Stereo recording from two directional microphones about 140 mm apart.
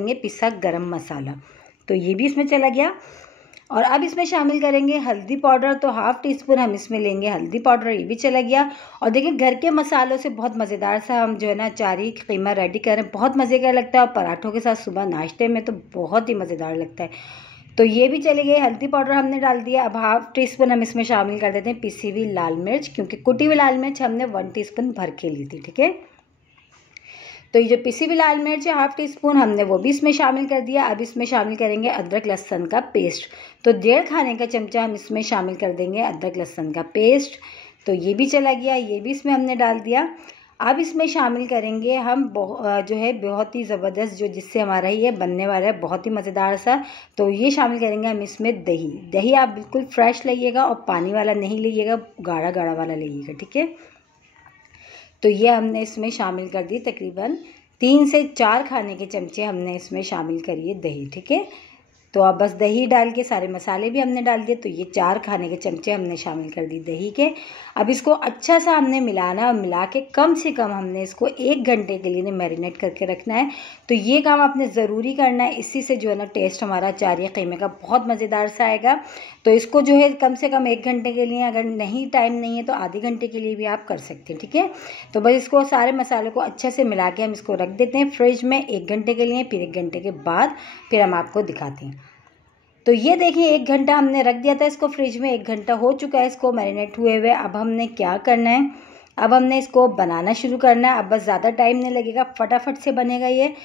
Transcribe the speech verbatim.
पिसा गरम मसाला, तो ये भी इसमें चला गया। और अब इसमें शामिल करेंगे हल्दी पाउडर, तो हाफ़ टी स्पून हम इसमें लेंगे हल्दी पाउडर, ये भी चला गया। और देखिए घर के मसालों से बहुत मज़ेदार सा हम जो है ना अचारी कीमा रेडी कर रहे हैं, बहुत मज़े का लगता है और पराठों के साथ सुबह नाश्ते में तो बहुत ही मज़ेदार लगता है। तो ये भी चले गए, हल्दी पाउडर हमने डाल दिया। अब हाफ़ टी स्पून हम इसमें शामिल कर देते हैं पिसी हुई लाल मिर्च, क्योंकि कुटी हुई लाल मिर्च हमने वन टी स्पून भर के ली थी, ठीक है। तो ये जो पिसी हुई लाल मिर्च है हाफ़ टी स्पून हमने वो भी इसमें शामिल कर दिया। अब इसमें शामिल करेंगे अदरक लहसुन का पेस्ट, तो डेढ़ खाने का चमचा हम इसमें शामिल कर देंगे अदरक लहसुन का पेस्ट, तो ये भी चला गया, ये भी इसमें हमने डाल दिया। अब इसमें शामिल करेंगे हम जो है बहुत ही ज़बरदस्त, जो जिससे हमारा ये बनने वाला है बहुत ही मज़ेदार सा, तो ये शामिल करेंगे हम इसमें दही। दही आप बिल्कुल फ्रेश लाइएगा और पानी वाला नहीं लीजिएगा, गाढ़ा गाढ़ा वाला लीजिएगा, ठीक है। तो ये हमने इसमें शामिल कर दी, तकरीबन तीन से चार खाने के चमचे हमने इसमें शामिल करिए दही, ठीक है। तो अब बस दही डाल के सारे मसाले भी हमने डाल दिए, तो ये चार खाने के चमचे हमने शामिल कर दी दही के। अब इसको अच्छा सा हमने मिलाना और मिला के कम से कम हमने इसको एक घंटे के लिए मैरिनेट करके रखना है। तो ये काम आपने ज़रूरी करना है, इसी से जो है ना टेस्ट हमारा अचारी कीमे का बहुत मज़ेदार सा आएगा। तो इसको जो है कम से कम एक घंटे के लिए, अगर नहीं टाइम नहीं है तो आधे घंटे के लिए भी आप कर सकते हैं, ठीक है। तो बस इसको सारे मसालों को अच्छे से मिला के हम इसको रख देते हैं फ्रिज में एक घंटे के लिए। फिर एक घंटे के बाद फिर हम आपको दिखाते हैं। तो ये देखिए एक घंटा हमने रख दिया था इसको फ्रिज में, एक घंटा हो चुका है इसको मैरिनेट हुए हुए। अब हमने क्या करना है, अब हमने इसको बनाना शुरू करना है। अब बस ज़्यादा टाइम नहीं लगेगा, फटाफट से बनेगा ये।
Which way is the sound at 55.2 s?
30° left (ahead or behind).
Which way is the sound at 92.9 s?
30° left (ahead or behind).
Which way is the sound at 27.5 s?
25° left (ahead or behind).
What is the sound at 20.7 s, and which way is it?
A woman's voice, 35° left (ahead or behind).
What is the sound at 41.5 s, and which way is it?
A woman's voice, 30° left (ahead or behind).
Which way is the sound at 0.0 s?
25° left (ahead or behind).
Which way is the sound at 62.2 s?
30° left (ahead or behind).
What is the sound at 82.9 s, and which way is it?
A woman's voice, 30° left (ahead or behind).